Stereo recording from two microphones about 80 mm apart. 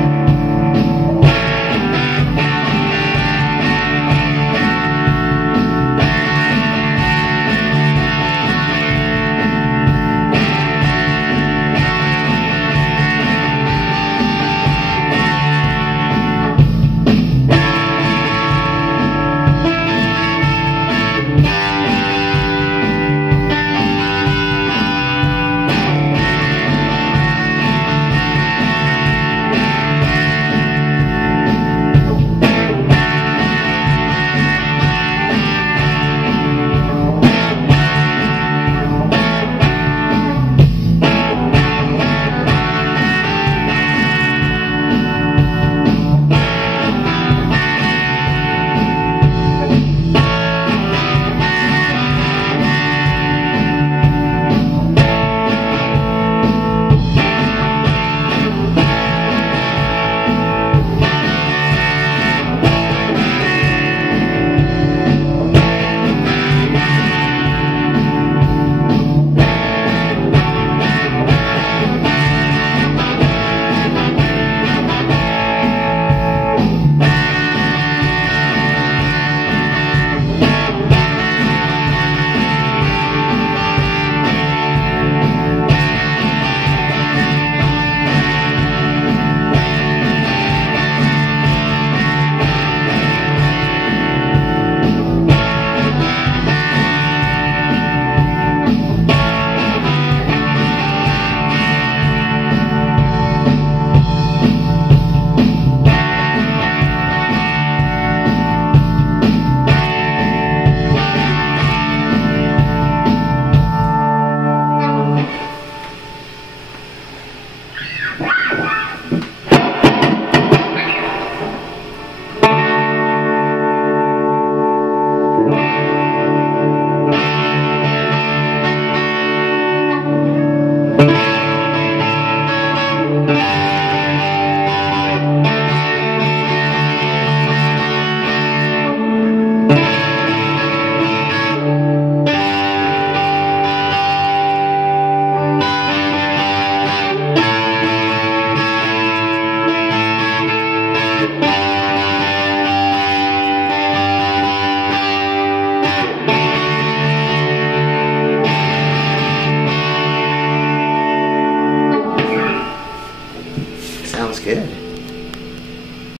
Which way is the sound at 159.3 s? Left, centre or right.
Centre.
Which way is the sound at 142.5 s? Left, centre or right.
Right.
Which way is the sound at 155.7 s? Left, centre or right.
Centre.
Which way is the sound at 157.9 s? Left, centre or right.
Centre.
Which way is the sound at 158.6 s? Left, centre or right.
Centre.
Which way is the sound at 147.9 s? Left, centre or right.
Right.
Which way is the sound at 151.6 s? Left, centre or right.
Centre.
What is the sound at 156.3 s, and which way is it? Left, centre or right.
Music, centre.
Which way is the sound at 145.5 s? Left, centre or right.
Centre.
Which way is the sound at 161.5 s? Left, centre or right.
Centre.